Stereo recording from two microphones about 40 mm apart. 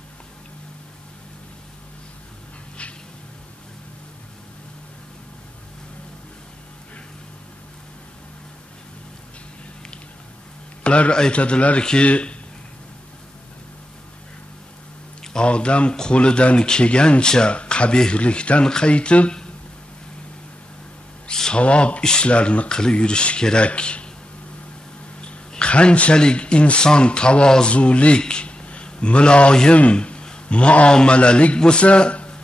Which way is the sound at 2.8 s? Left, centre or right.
Left.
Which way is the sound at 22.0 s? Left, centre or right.
Centre.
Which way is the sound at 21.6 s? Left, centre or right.
Left.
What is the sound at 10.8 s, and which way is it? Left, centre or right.
A man's voice, left.